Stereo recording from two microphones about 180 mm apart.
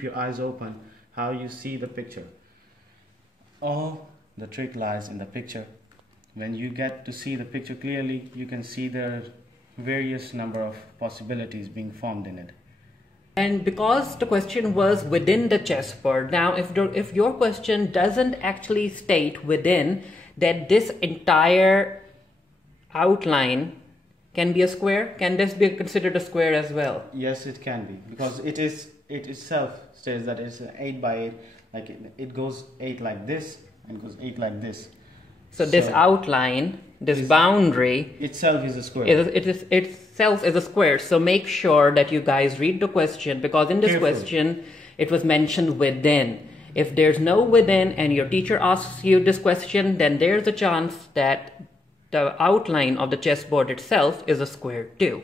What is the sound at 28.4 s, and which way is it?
A man's voice, 45° right (ahead or behind).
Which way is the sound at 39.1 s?
5° left (ahead or behind).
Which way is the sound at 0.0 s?
55° right (ahead or behind).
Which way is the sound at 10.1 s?
55° right (ahead or behind).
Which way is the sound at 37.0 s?
Centre (ahead or behind).